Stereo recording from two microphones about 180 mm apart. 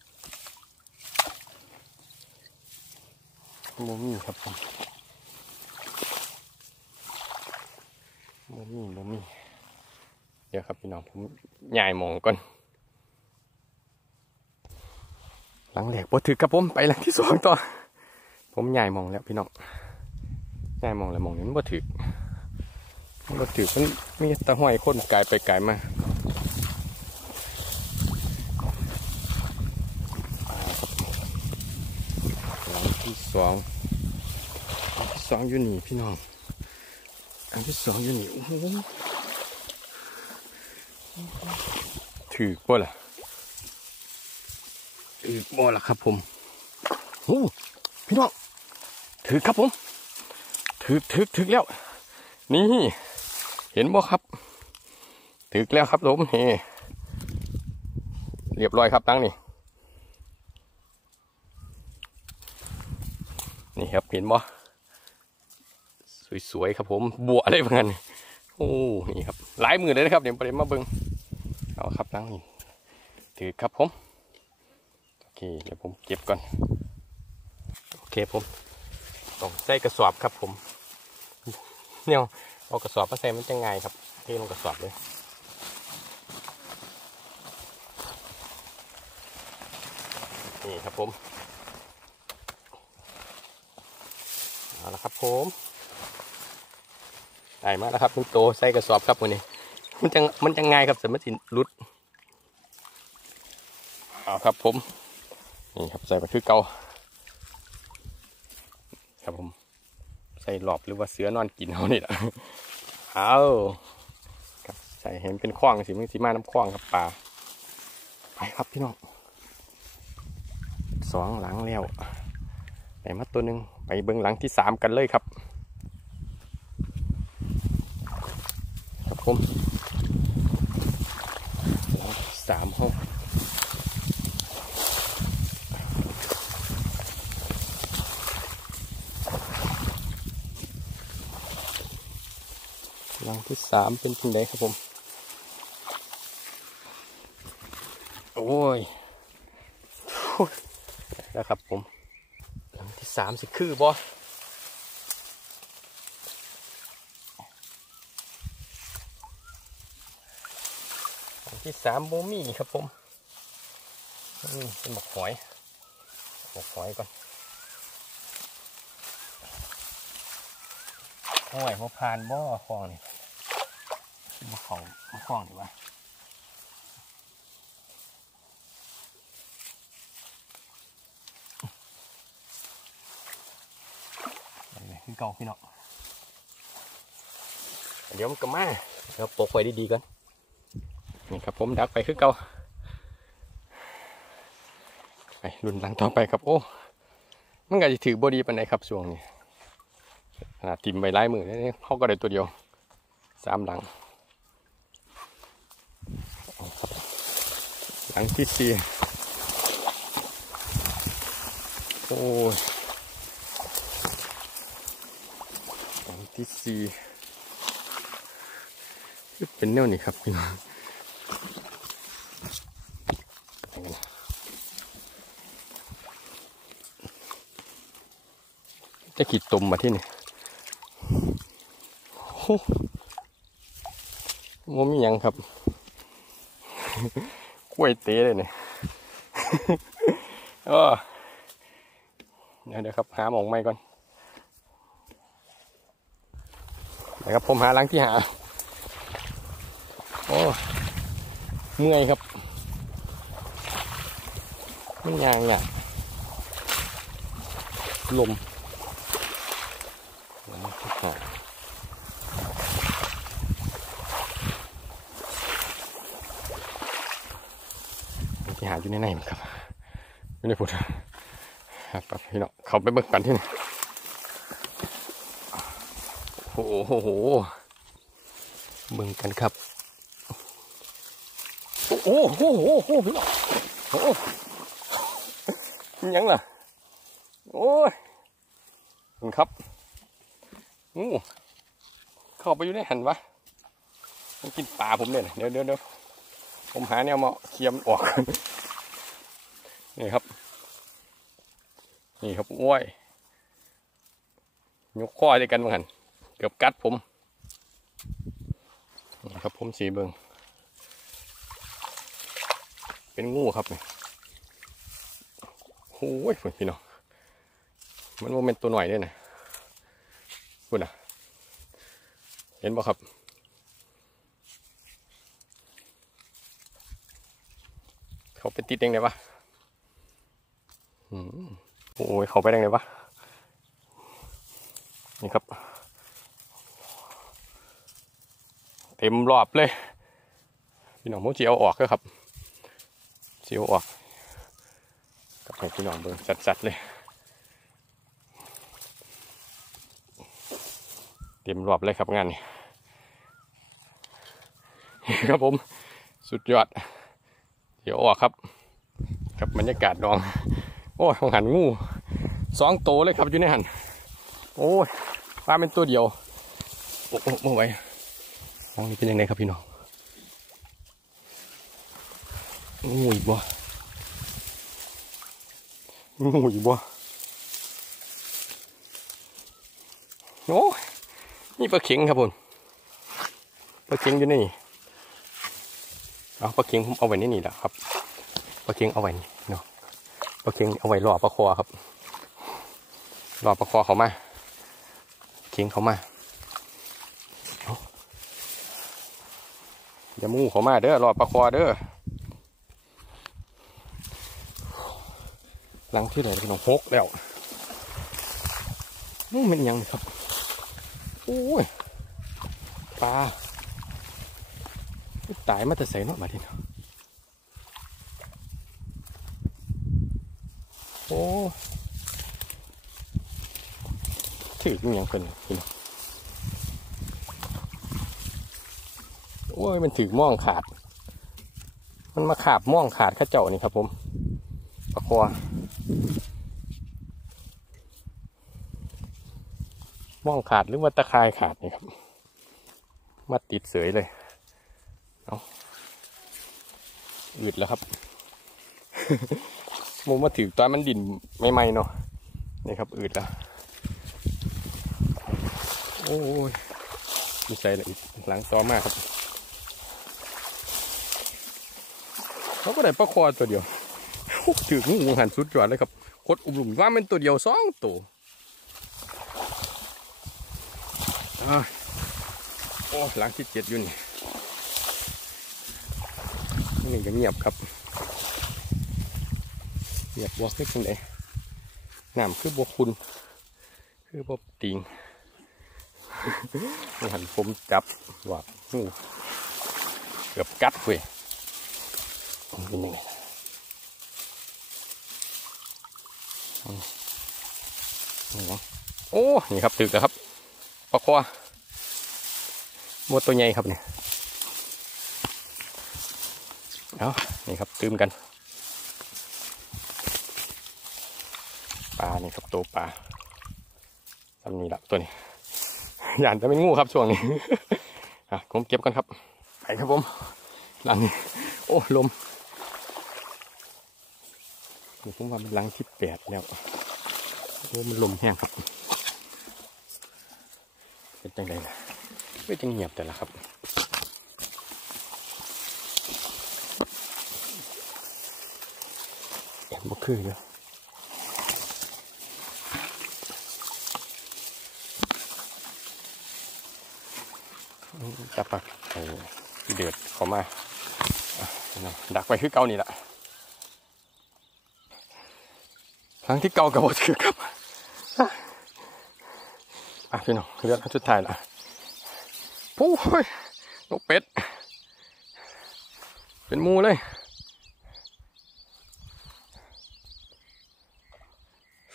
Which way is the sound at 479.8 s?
60° left (ahead or behind).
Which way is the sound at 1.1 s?
20° left (ahead or behind).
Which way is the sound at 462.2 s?
15° left (ahead or behind).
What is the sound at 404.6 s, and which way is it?
Dog, 25° left (ahead or behind).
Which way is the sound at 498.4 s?
Centre (ahead or behind).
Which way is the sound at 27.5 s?
30° left (ahead or behind).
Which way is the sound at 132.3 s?
50° left (ahead or behind).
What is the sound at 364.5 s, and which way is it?
Speech, 15° right (ahead or behind).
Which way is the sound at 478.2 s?
35° left (ahead or behind).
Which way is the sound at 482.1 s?
40° left (ahead or behind).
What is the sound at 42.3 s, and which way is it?
Speech, 10° left (ahead or behind).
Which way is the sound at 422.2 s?
40° left (ahead or behind).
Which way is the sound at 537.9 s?
20° right (ahead or behind).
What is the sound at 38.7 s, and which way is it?
Boat, 20° left (ahead or behind).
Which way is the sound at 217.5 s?
30° left (ahead or behind).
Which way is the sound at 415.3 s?
40° left (ahead or behind).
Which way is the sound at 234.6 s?
30° left (ahead or behind).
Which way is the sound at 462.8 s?
55° left (ahead or behind).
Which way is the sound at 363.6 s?
50° right (ahead or behind).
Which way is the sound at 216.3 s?
55° left (ahead or behind).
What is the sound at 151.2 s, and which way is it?
Speech, 10° left (ahead or behind).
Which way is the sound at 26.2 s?
20° left (ahead or behind).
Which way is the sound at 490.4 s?
5° right (ahead or behind).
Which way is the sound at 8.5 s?
10° left (ahead or behind).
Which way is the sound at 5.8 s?
25° left (ahead or behind).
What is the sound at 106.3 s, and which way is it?
Speech, 25° left (ahead or behind).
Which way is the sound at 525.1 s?
45° left (ahead or behind).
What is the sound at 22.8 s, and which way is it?
Wild animals, 20° left (ahead or behind).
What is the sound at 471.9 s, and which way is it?
Boat, 15° left (ahead or behind).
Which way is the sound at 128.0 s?
15° left (ahead or behind).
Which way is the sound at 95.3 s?
20° left (ahead or behind).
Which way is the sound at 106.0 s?
35° left (ahead or behind).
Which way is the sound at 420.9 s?
35° left (ahead or behind).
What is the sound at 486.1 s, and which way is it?
Speech, 10° right (ahead or behind).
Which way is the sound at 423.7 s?
40° left (ahead or behind).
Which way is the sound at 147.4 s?
10° left (ahead or behind).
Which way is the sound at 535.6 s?
35° right (ahead or behind).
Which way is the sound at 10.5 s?
Centre (ahead or behind).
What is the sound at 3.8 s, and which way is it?
Speech, centre (ahead or behind).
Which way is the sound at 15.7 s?
15° left (ahead or behind).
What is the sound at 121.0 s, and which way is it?
Speech, 15° left (ahead or behind).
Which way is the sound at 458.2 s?
65° left (ahead or behind).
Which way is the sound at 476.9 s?
65° left (ahead or behind).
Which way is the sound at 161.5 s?
10° left (ahead or behind).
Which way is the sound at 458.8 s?
30° left (ahead or behind).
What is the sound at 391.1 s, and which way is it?
Zipper, 20° right (ahead or behind).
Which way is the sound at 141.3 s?
25° left (ahead or behind).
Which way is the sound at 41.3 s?
35° left (ahead or behind).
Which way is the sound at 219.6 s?
65° left (ahead or behind).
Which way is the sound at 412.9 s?
35° left (ahead or behind).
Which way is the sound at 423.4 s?
50° left (ahead or behind).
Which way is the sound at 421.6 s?
60° left (ahead or behind).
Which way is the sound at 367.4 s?
50° right (ahead or behind).